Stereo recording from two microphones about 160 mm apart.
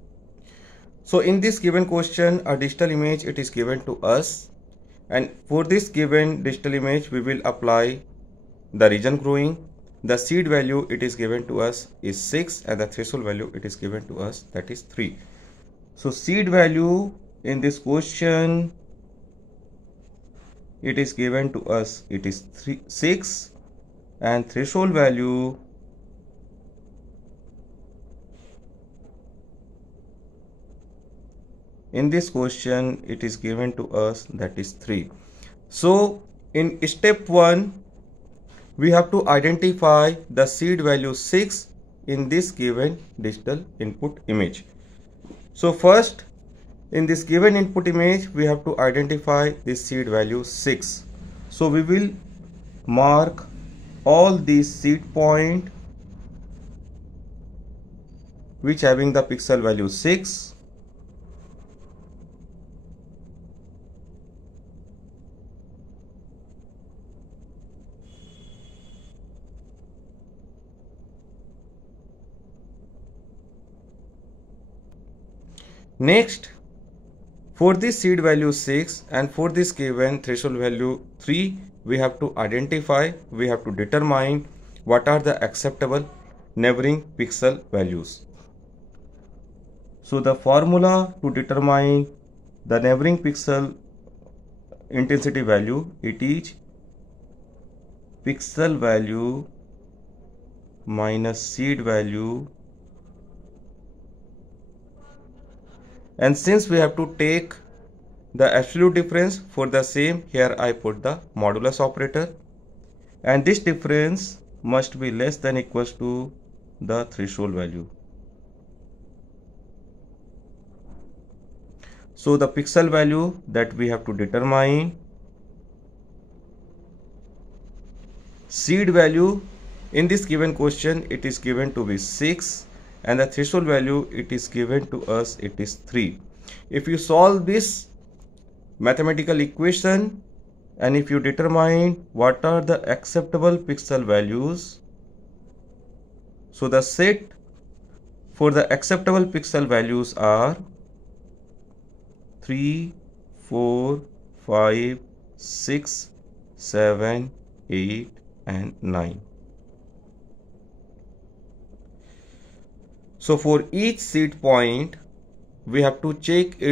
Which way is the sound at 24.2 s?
10° left (ahead or behind).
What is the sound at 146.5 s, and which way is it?
Speech, 10° left (ahead or behind).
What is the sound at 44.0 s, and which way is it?
Speech, centre (ahead or behind).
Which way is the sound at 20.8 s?
10° left (ahead or behind).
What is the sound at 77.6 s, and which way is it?
Speech, 15° left (ahead or behind).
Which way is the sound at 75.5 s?
10° left (ahead or behind).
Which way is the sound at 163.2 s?
10° left (ahead or behind).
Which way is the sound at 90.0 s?
15° left (ahead or behind).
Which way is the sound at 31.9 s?
10° left (ahead or behind).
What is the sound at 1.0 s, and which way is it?
Speech, 15° left (ahead or behind).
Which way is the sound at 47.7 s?
15° left (ahead or behind).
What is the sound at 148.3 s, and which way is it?
Speech, 10° left (ahead or behind).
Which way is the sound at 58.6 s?
20° left (ahead or behind).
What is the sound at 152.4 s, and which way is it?
Speech, 10° left (ahead or behind).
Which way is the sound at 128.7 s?
5° left (ahead or behind).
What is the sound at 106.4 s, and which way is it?
Speech, 15° left (ahead or behind).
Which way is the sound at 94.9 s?
10° left (ahead or behind).